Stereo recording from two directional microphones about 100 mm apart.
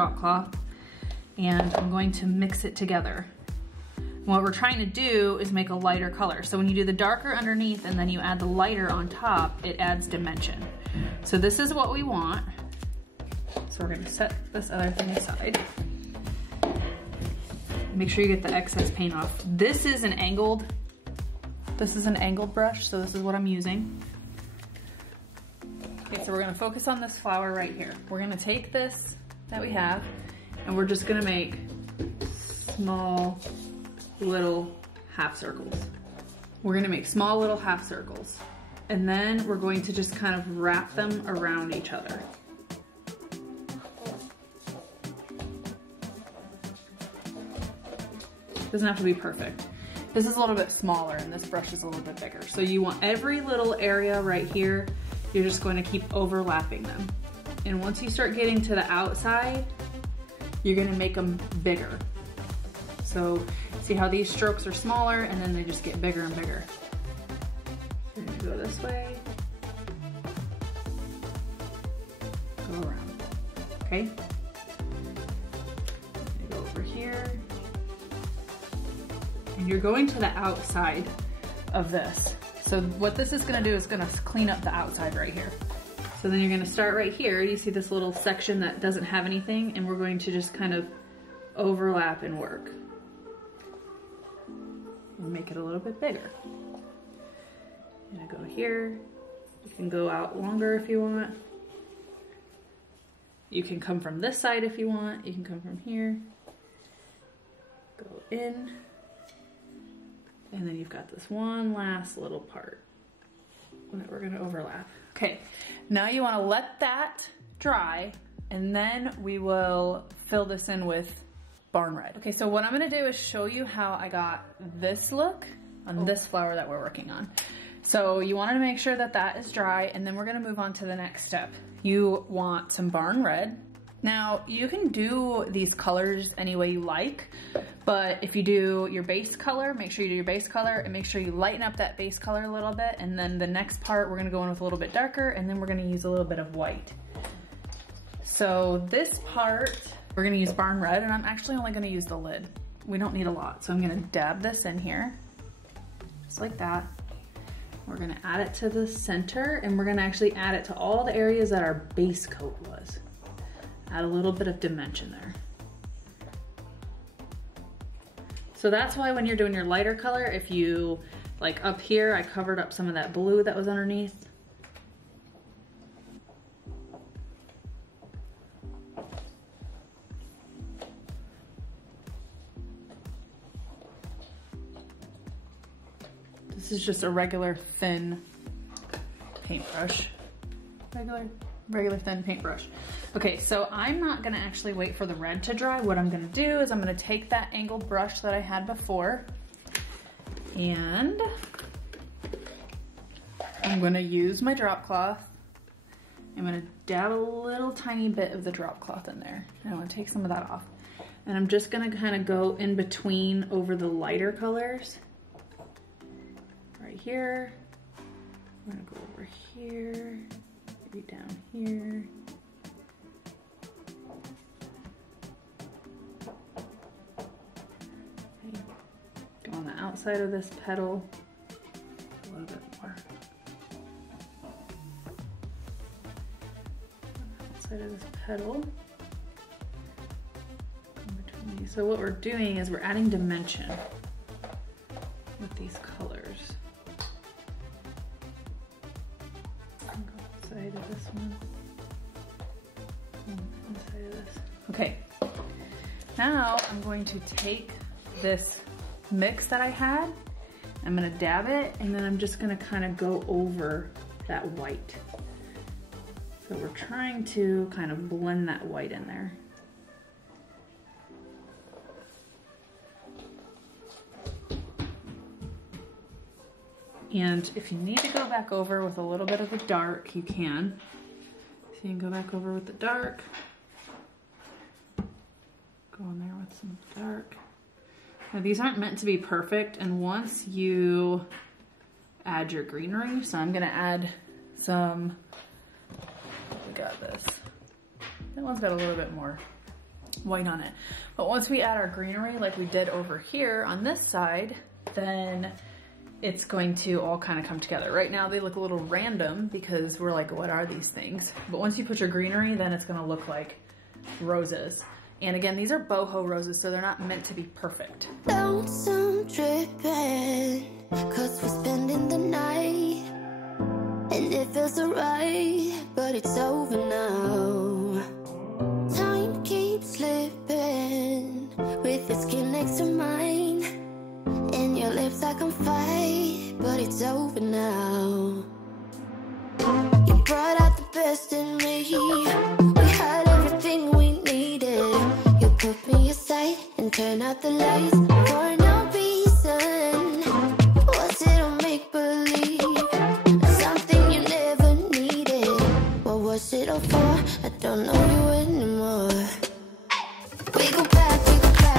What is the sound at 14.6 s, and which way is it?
Speech, 20° right (ahead or behind).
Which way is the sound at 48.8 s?
20° right (ahead or behind).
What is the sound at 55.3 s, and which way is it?
Speech, 20° right (ahead or behind).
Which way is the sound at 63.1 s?
20° right (ahead or behind).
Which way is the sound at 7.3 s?
30° right (ahead or behind).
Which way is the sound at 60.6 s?
25° right (ahead or behind).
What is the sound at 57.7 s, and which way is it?
Speech, 15° right (ahead or behind).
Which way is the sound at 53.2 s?
20° right (ahead or behind).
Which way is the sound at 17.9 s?
15° right (ahead or behind).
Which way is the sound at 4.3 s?
20° right (ahead or behind).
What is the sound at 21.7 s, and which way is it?
Speech, 15° right (ahead or behind).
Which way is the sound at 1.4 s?
15° right (ahead or behind).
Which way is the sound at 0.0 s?
20° right (ahead or behind).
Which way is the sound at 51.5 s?
45° right (ahead or behind).